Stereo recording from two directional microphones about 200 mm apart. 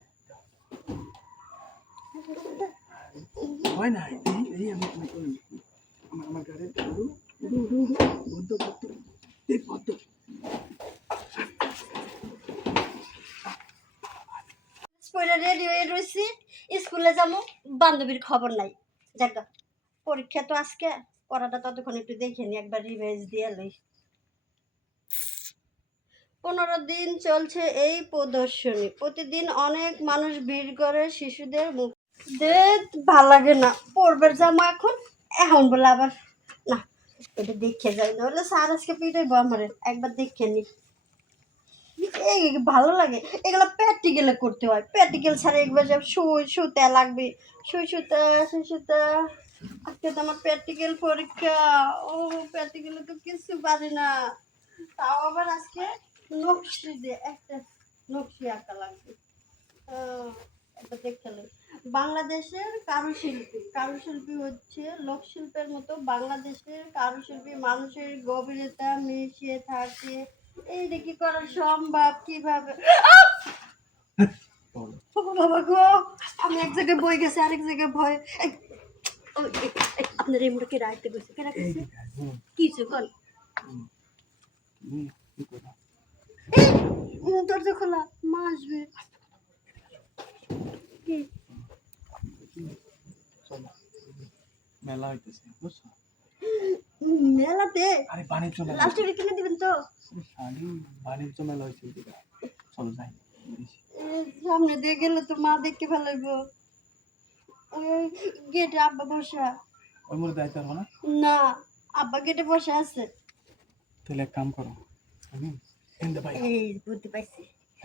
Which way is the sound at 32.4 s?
15° right (ahead or behind).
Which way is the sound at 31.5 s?
5° right (ahead or behind).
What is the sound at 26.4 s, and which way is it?
A woman's voice, 15° right (ahead or behind).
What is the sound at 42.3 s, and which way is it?
A woman's voice, 15° right (ahead or behind).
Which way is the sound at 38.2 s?
15° right (ahead or behind).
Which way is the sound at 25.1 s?
5° left (ahead or behind).